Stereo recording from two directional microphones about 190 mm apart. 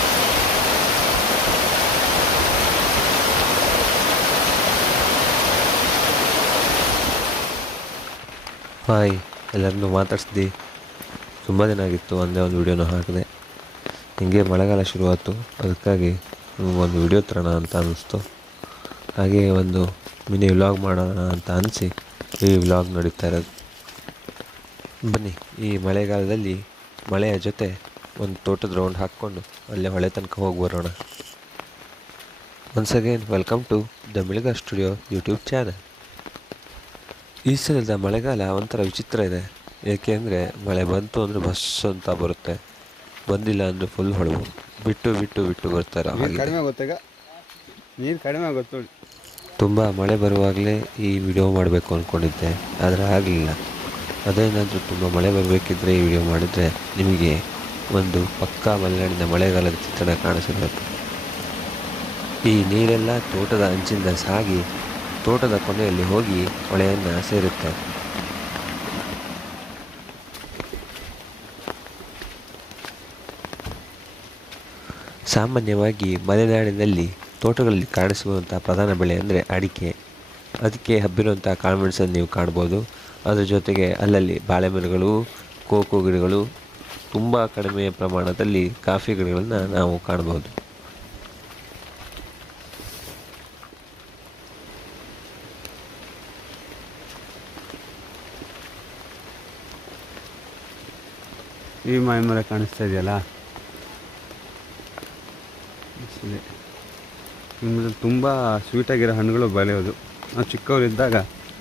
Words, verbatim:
Hi, ಎಲ್ಲರನ್ನೂ ಮಾತಾಡ್ಸಿದ್ದು ತುಂಬ ದಿನ ಆಗಿತ್ತು. ಒಂದೇ ಒಂದು ವೀಡಿಯೋನ ಹಾಕಿದೆ. ಹಿಂಗೆ ಮಳೆಗಾಲ ಶುರುವಾಯಿತು, ಅದಕ್ಕಾಗಿ ಒಂದು ವಿಡಿಯೋ ತರೋಣ ಅಂತ ಅನ್ನಿಸ್ತು. ಹಾಗೆ ಒಂದು ಮಿನಿ ವ್ಲಾಗ್ ಮಾಡೋಣ ಅಂತ ಅನಿಸಿ ಈ ವ್ಲಾಗ್ ನಡೀತಾ ಇರೋದು. ಬನ್ನಿ, ಈ ಮಳೆಗಾಲದಲ್ಲಿ ಮಳೆಯ ಜೊತೆ ಒಂದು ತೋಟದ ರೌಂಡ್ ಹಾಕ್ಕೊಂಡು ಅಲ್ಲೇ ಹೊಳೆ ತನಕ ಹೋಗಿ ಬರೋಣ. Once again welcome to the ಮಿಳಗ studio YouTube channel. ಈ ಸಲದ ಮಳೆಗಾಲ ಒಂಥರ ವಿಚಿತ್ರ ಇದೆ. ಏಕೆಂದರೆ ಮಳೆ ಬಂತು ಅಂದರೆ ಬಸ್ ಅಂತ ಬರುತ್ತೆ, ಬಂದಿಲ್ಲ ಅಂದರೆ ಫುಲ್ ಹೊಳವು, ಬಿಟ್ಟು ಬಿಟ್ಟು ಬಿಟ್ಟು ಬರ್ತಾರೆ. ನೀರು ಕಡಿಮೆ ಆಗುತ್ತೆ. ತುಂಬ ಮಳೆ ಬರುವಾಗಲೇ ಈ ವಿಡಿಯೋ ಮಾಡಬೇಕು ಅಂದ್ಕೊಂಡಿದ್ದೆ, ಆದರೆ ಆಗಲಿಲ್ಲ. ಅದೇನಾದರೂ ತುಂಬ ಮಳೆ ಬರಬೇಕಿದ್ರೆ ಈ ವಿಡಿಯೋ ಮಾಡಿದರೆ ನಿಮಗೆ ಒಂದು ಪಕ್ಕಾ ಮಲೆನಾಡಿನ ಮಳೆಗಾಲದ ಚಿತ್ರಣ ಕಾಣಿಸಿರುತ್ತೆ. ಈ ನೀರೆಲ್ಲ ತೋಟದ ಅಂಚಿಂದ ಸಾಗಿ ತೋಟದ ಕೊನೆಯಲ್ಲಿ ಹೋಗಿ ಹೊಳೆಯನ್ನು ಸೇರುತ್ತೆ. ಸಾಮಾನ್ಯವಾಗಿ ಮಲೆನಾಡಿನಲ್ಲಿ ತೋಟಗಳಲ್ಲಿ ಕಾಣಿಸುವಂಥ ಪ್ರಧಾನ ಬೆಳೆ ಅಂದರೆ ಅಡಿಕೆ. ಅದಕ್ಕೆ ಹಬ್ಬಿರುವಂಥ ಕಾಳುಮೆಣಸನ್ನು ನೀವು ಕಾಣ್ಬೋದು. ಅದರ ಜೊತೆಗೆ ಅಲ್ಲಲ್ಲಿ ಬಾಳೆ ಮರಗಳು, ಕೋಕೋ ಗಿಡಗಳು, ತುಂಬ ಕಡಿಮೆ ಪ್ರಮಾಣದಲ್ಲಿ ಕಾಫಿ ಗಿಡಗಳನ್ನು ನಾವು ಕಾಣ್ಬೋದು. ಈ ಮಾವಿನ ಮರ ಕಾಣಿಸ್ತಾ ಇದೆಯಲ್ಲ, ನಿಮ್ಮದು ತುಂಬ ಸ್ವೀಟಾಗಿರೋ ಹಣ್ಣುಗಳು ಬೆಳೆಯೋದು. ನಾವು ಚಿಕ್ಕವರಿದ್ದಾಗ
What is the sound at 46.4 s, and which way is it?
Speech, 25° left (ahead or behind).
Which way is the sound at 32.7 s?
Centre (ahead or behind).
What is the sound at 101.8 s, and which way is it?
Speech, 10° right (ahead or behind).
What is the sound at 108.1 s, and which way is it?
Speech, 5° left (ahead or behind).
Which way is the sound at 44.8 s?
Centre (ahead or behind).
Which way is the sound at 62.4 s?
Centre (ahead or behind).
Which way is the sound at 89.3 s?
Centre (ahead or behind).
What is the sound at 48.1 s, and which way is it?
Speech, 15° left (ahead or behind).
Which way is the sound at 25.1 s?
Centre (ahead or behind).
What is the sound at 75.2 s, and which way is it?
Speech, centre (ahead or behind).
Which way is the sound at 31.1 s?
Centre (ahead or behind).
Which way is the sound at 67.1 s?
Centre (ahead or behind).